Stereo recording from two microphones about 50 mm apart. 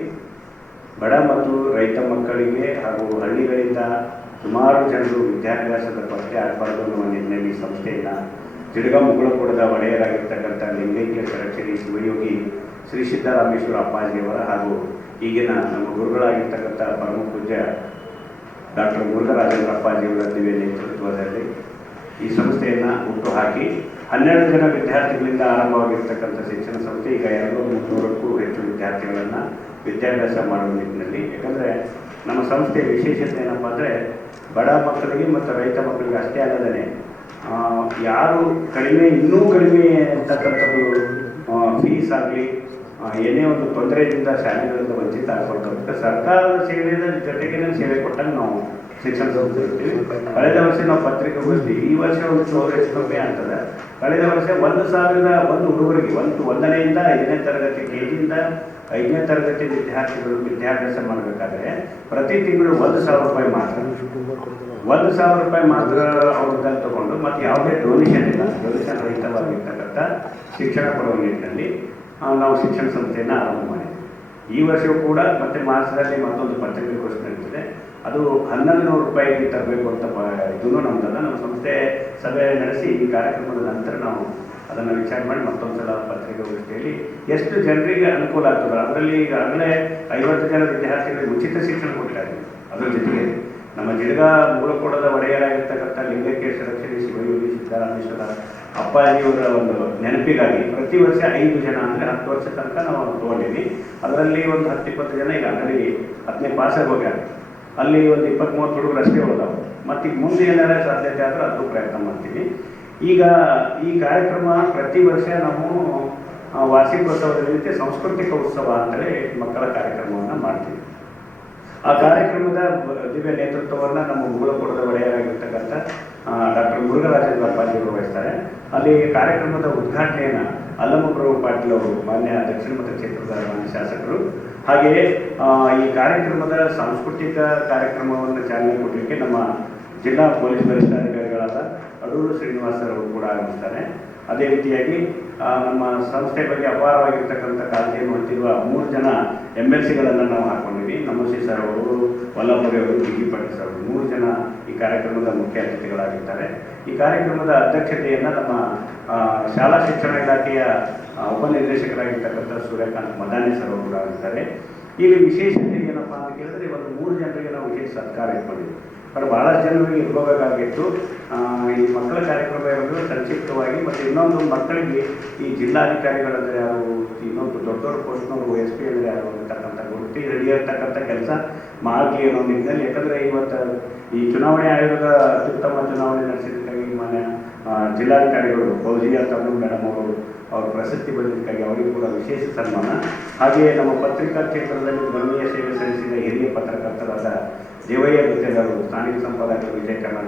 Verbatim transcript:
ಬಡ ಮತ್ತು ರೈತ ಮಕ್ಕಳಿಗೆ ಹಾಗೂ ಹಳ್ಳಿಗಳಿಂದ ಸುಮಾರು ಜನರು ವಿದ್ಯಾಭ್ಯಾಸದ ಕೊರತೆ ಆಗಬಾರ್ದು ಅನ್ನುವ ನಿಟ್ಟಿನಲ್ಲಿ ಸಂಸ್ಥೆಯನ್ನು ಜಿಡಗ ಮುಗಳಕೋಟದ ಒಡೆಯರಾಗಿರ್ತಕ್ಕಂಥ ಲಿಂಗೈಕ್ಯ ಶರಚರಿ ಶಿವಯೋಗಿ ಶ್ರೀ ಸಿದ್ದರಾಮೇಶ್ವರ ಅಪ್ಪಾಜಿಯವರ ಹಾಗೂ ಈಗಿನ ನಮ್ಮ ಗುರುಗಳಾಗಿರ್ತಕ್ಕಂಥ ಪರಮ ಪೂಜ್ಯ ಡಾಕ್ಟರ್ ಮುರುಘರಾಜೇಂದ್ರ ಅಪ್ಪಾಜಿಯವರ ದಿವ್ಯ ನೇತೃತ್ವದಲ್ಲಿ ಈ ಸಂಸ್ಥೆಯನ್ನು ಹುಟ್ಟು ಹಾಕಿ ಹನ್ನೆರಡು ಜನ ವಿದ್ಯಾರ್ಥಿಗಳಿಂದ ಆರಂಭವಾಗಿರ್ತಕ್ಕಂಥ ಶಿಕ್ಷಣ ಸಂಸ್ಥೆ ಈಗ ಎರಡು ಮುನ್ನೂರಕ್ಕೂ ಹೆಚ್ಚು ವಿದ್ಯಾರ್ಥಿಗಳನ್ನು ವಿದ್ಯಾಭ್ಯಾಸ ಮಾಡುವ ನಿಟ್ಟಿನಲ್ಲಿ, ಯಾಕಂದರೆ ನಮ್ಮ ಸಂಸ್ಥೆಯ ವಿಶೇಷತೆ ಏನಪ್ಪ ಅಂದರೆ ಬಡ ಮಕ್ಕಳಿಗೆ ಮತ್ತು ರೈತ ಮಕ್ಕಳಿಗೆ ಅಷ್ಟೇ ಅಲ್ಲದೇ ಯಾರು ಕಡಿಮೆ ಇನ್ನೂ ಕಡಿಮೆ ಅಂತಕ್ಕಂಥದ್ದು ಫೀಸ್ ಆಗಲಿ ಏನೇ ಒಂದು ತೊಂದರೆಯಿಂದ ಶಾಲೆಗಳಿಂದ ವಂಚಿತ ಆಗಬಾರ್ದು ಸರ್ಕಾರದ ಸೇವೆಯ ಜೊತೆಗೆ ಸೇವೆ ಕೊಟ್ಟಂಗೆ ನಾವು ಶಿಕ್ಷಣ ಸಂಸ್ಥೆ ಇರ್ತೀವಿ. ಕಳೆದ ವರ್ಷ ನಾವು ಪತ್ರಿಕಾಗೋಷ್ಠಿ, ಈ ವರ್ಷ ಒಂದು ಸಾವಿರ ಹೆಚ್ಚು ಕಮ್ಮಿ ಆಗ್ತದೆ. ಕಳೆದ ವರ್ಷ ಒಂದು ಸಾವಿರದ ಒಂದು ಹುಡುಗರಿಗೆ ಒಂದು ಒಂದನೆಯಿಂದ ಐದನೇ ತರಗತಿ ಕೆ ಜಿಯಿಂದ ಐದನೇ ತರಗತಿ ವಿದ್ಯಾರ್ಥಿಗಳು ವಿದ್ಯಾಭ್ಯಾಸ ಮಾಡಬೇಕಾದ್ರೆ ಪ್ರತಿ ತಿಂಗಳು ಒಂದು ಸಾವಿರ ರೂಪಾಯಿ ಮಾತ್ರ ಒಂದು ಸಾವಿರ ರೂಪಾಯಿ ಮಾತ್ರ ಅವ್ರದ್ದು ತಗೊಂಡು ಮತ್ತು ಯಾವುದೇ ಡೊನೇಷನ್ ಇಲ್ಲ, ಡೊನೇಷನ್ ರಹಿತವಾಗಿರ್ತಕ್ಕಂಥ ಶಿಕ್ಷಣ ಕೊಡುವ ನಿಟ್ಟಿನಲ್ಲಿ ನಾವು ಶಿಕ್ಷಣ ಸಂಸ್ಥೆಯನ್ನು ಆರಂಭ ಮಾಡಿದ್ವಿ. ಈ ವರ್ಷವೂ ಕೂಡ ಮತ್ತೆ ಮಾರ್ಚ್ದಲ್ಲಿ ಮತ್ತೊಂದು ಪತ್ರಿಕಾಗೋಷ್ಠಿ ನಡೀತಿದೆ. ಅದು ಹನ್ನೊಂದು ನೂರು ರೂಪಾಯಿಗೆ ತರಬೇಕು ಅಂತ ಇದೂ ನಮ್ಮದಲ್ಲ. ನಮ್ಮ ಸಂಸ್ಥೆ ಸಭೆ ನಡೆಸಿ ಈ ಕಾರ್ಯಕ್ರಮದ ನಂತರ ನಾವು ಅದನ್ನು ವಿಚಾರ ಮಾಡಿ ಮತ್ತೊಂದು ಸಲ ಪತ್ರಿಕಾಗೋಷ್ಠಿಯಲ್ಲಿ ಎಷ್ಟು ಜನರಿಗೆ ಅನುಕೂಲ ಆಗ್ತದೆ. ಅದರಲ್ಲಿ ಈಗಾಗಲೇ ಐವತ್ತು ಜನ ವಿದ್ಯಾರ್ಥಿಗಳಿಗೆ ಉಚಿತ ಶಿಕ್ಷಣ ಕೊಡ್ತಾ ಇದ್ದೀವಿ. ಅದರ ಜೊತೆಗೆ ನಮ್ಮ ಜಿಡಗ ಮುಗಳಕೋಟದ ಒಡೆಯರಾಗಿರ್ತಕ್ಕಂಥ ಲಿಂಗೈಕ್ಯ ಶರಚರಿ ಶಿವಯೋಗಿ ಸಿದ್ದರಾಮೇಶ್ವರ ಅಪ್ಪಾಜಿಯವರ ಒಂದು ನೆನಪಿಗಾಗಿ ಪ್ರತಿ ವರ್ಷ ಐದು ಜನ ಅಂದರೆ ಹತ್ತು ವರ್ಷ ತನಕ ನಾವು ತೊಗೊಂಡಿದ್ವಿ. ಅದರಲ್ಲಿ ಒಂದು ಹತ್ತು ಇಪ್ಪತ್ತು ಜನ ಈಗ ಆಲ್ರೆಡಿ ಹತ್ತನೇ ಪಾಸಾಗಿ ಹೋಗ್ಯಾರ. ಅಲ್ಲಿ ಒಂದು ಇಪ್ಪತ್ತ್ ಮೂವತ್ತು ಹುಡುಗರು ಅಷ್ಟೇ ಉಳಿದಾವೆ. ಮತ್ತು ಈಗ ಮುಂದೆ ಏನಾರ ಸಾಧ್ಯತೆ ಆದರೂ ಅದು ಪ್ರಯತ್ನ ಮಾಡ್ತೀವಿ. ಈಗ ಈ ಕಾರ್ಯಕ್ರಮ ಪ್ರತಿ ವರ್ಷ ನಾವು ವಾರ್ಷಿಕೋತ್ಸವದ ಜೊತೆ ಸಾಂಸ್ಕೃತಿಕ ಉತ್ಸವ ಅಂತೇಳಿ ಮಕ್ಕಳ ಕಾರ್ಯಕ್ರಮವನ್ನು ಮಾಡ್ತೀವಿ. ಆ ಕಾರ್ಯಕ್ರಮದ ದಿವ್ಯ ನೇತೃತ್ವವನ್ನು ನಮ್ಮ ಮುಗಳಕೋಟದ ಒಡೆಯರಾಗಿರ್ತಕ್ಕಂಥ ಡಾಕ್ಟರ್ ಮುರುಘರಾಜೇಂದ್ರ ಅಪ್ಪಾಜಿಯವರು ವಹಿಸ್ತಾರೆ. ಅಲ್ಲಿ ಕಾರ್ಯಕ್ರಮದ ಉದ್ಘಾಟನೆಯನ್ನು ಅಲ್ಲಮಪ್ರಭು ಪಾಟೀಲ್ ಅವರು, ಮಾನ್ಯ ದಕ್ಷಿಣ ಮತ ಕ್ಷೇತ್ರದ ಮಾನ್ಯ ಶಾಸಕರು, ಹಾಗೆಯೇ ಈ ಕಾರ್ಯಕ್ರಮದ ಸಾಂಸ್ಕೃತಿಕ ಕಾರ್ಯಕ್ರಮವನ್ನು ಚಾಲನೆ ಕೊಡಲಿಕ್ಕೆ ನಮ್ಮ ಜಿಲ್ಲಾ ಪೊಲೀಸ್ ವರಿಷ್ಠಾಧಿಕಾರಿಗಳಾದ ಅಡೂರು ಶ್ರೀನಿವಾಸರವರು ಕೂಡ ಆಗಮಿಸ್ತಾರೆ. ಅದೇ ರೀತಿಯಾಗಿ ನಮ್ಮ ಸಂಸ್ಥೆ ಬಗ್ಗೆ ಅಪಾರವಾಗಿರ್ತಕ್ಕಂಥ ಕಾಳಜಿಯನ್ನು ಹೊಂದಿರುವ ಮೂರು ಜನ ಎಮ್ ಎಲ್ ಸಿಗಳನ್ನು ನಾವು ಹಾಕ್ಕೊಂಡಿದ್ವಿ. ನಮೋಸಿ ಸರ್ ಅವರು, ವಲ್ಲಭರಿ ಅವರು, ಡಿ ಜಿ ಪಾಟೀಲ್ ಸರ್ ಅವರು, ಮೂರು ಜನ ಈ ಕಾರ್ಯಕ್ರಮದ ಮುಖ್ಯ ಅತಿಥಿಗಳಾಗಿರ್ತಾರೆ. ಈ ಕಾರ್ಯಕ್ರಮದ ಅಧ್ಯಕ್ಷತೆಯನ್ನು ನಮ್ಮ ಶಾಲಾ ಶಿಕ್ಷಣ ಇಲಾಖೆಯ ಉಪನಿರ್ದೇಶಕರಾಗಿರ್ತಕ್ಕಂಥ ಸೂರ್ಯಕಾಂತ್ ಮದಾನಿ ಸರ್ ಅವರು ಕೂಡ ಆಗಿರ್ತಾರೆ. ಇಲ್ಲಿ ವಿಶೇಷತೆ ಏನಪ್ಪ ಅಂತ ಕೇಳಿದ್ರೆ ಒಂದು ಮೂರು ಜನರಿಗೆ ನಾವು ವಿಶೇಷ ಸತ್ಕಾರ ಇಟ್ಕೊಂಡಿದ್ವಿ. ಬಟ್ ಭಾಳಷ್ಟು ಜನರಿಗೆ ಇರಬೇಕಾಗಿತ್ತು. ಈ ಮಕ್ಕಳ ಕಾರ್ಯಕ್ರಮ ಇರೋದು ಸಂಕ್ಷಿಪ್ತವಾಗಿ ಮತ್ತು ಇನ್ನೊಂದು ಮಕ್ಕಳಿಗೆ ಈ ಜಿಲ್ಲಾಧಿಕಾರಿಗಳಂದರೆ ಯಾರು, ಇನ್ನೊಂದು ದೊಡ್ಡ ದೊಡ್ಡ ಪೋಸ್ಟ್ನವರು, ಎಸ್ ಪಿ ಅಂದರೆ ಯಾರು ಅಂತಕ್ಕಂಥ ಗುರುತಿ ರೆಡಿ ಆಗ್ತಕ್ಕಂಥ ಕೆಲಸ ಮಾಡಲಿ ಅನ್ನೋ ನಿಟ್ಟಿನಲ್ಲಿ. ಯಾಕಂದರೆ ಇವತ್ತು ಈ ಚುನಾವಣೆ ಆಯೋಗದ ಅತ್ಯುತ್ತಮ ಚುನಾವಣೆ ನಡೆಸಿದ್ದಕ್ಕಾಗಿ ಮಾನ್ಯ ಜಿಲ್ಲಾಧಿಕಾರಿಗಳು ಫೌಜಿಯಾ ತಮ್ಮು ಮೇಡಮ್ ಅವರು ಅವ್ರ ಪ್ರಶಸ್ತಿ ಬಂದಿದ್ದಕ್ಕಾಗಿ ಅವರಿಗೂ ಕೂಡ ವಿಶೇಷ ಸನ್ಮಾನ. ಹಾಗೆಯೇ ನಮ್ಮ ಪತ್ರಿಕಾ ಕ್ಷೇತ್ರದಲ್ಲಿ ಗಣನೀಯ ಸೇವೆ ಸಲ್ಲಿಸಿದ ಹಿರಿಯ ಪತ್ರಕರ್ತರಾದ ದೇವಯ್ಯ ಗುತ್ತೇದಾರರು, ಸ್ಥಾನಿಕ ಸಂಪಾದಕರು, ವಿಜಯ ಕರ್ನಾಟಕ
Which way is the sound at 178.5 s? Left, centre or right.
Centre.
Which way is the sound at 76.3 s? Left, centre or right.
Left.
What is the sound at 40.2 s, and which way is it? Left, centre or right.
Speech, left.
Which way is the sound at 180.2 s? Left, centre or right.
Centre.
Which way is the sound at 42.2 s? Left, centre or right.
Centre.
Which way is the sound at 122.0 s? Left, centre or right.
Centre.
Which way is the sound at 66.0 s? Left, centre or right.
Left.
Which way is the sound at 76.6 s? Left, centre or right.
Centre.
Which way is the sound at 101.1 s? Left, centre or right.
Centre.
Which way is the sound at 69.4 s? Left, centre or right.
Centre.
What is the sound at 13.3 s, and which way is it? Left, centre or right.
A man's voice, centre.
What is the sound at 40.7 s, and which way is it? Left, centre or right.
A man's voice, left.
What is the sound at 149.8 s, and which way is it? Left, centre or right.
A man's voice, centre.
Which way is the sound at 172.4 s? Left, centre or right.
Centre.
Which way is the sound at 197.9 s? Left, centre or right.
Centre.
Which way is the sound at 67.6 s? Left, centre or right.
Centre.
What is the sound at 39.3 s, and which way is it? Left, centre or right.
A man's voice, centre.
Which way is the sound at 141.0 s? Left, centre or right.
Centre.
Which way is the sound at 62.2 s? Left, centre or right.
Centre.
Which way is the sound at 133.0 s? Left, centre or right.
Centre.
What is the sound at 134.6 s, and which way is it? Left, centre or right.
A man's voice, centre.